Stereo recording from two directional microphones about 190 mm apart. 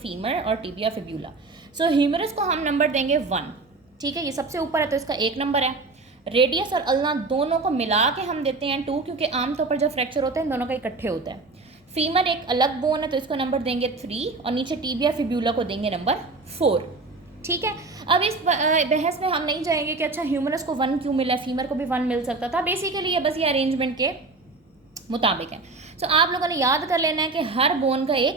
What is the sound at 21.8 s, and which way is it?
A woman's voice, 10° right (ahead or behind).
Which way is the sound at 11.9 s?
30° right (ahead or behind).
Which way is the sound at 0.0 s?
30° right (ahead or behind).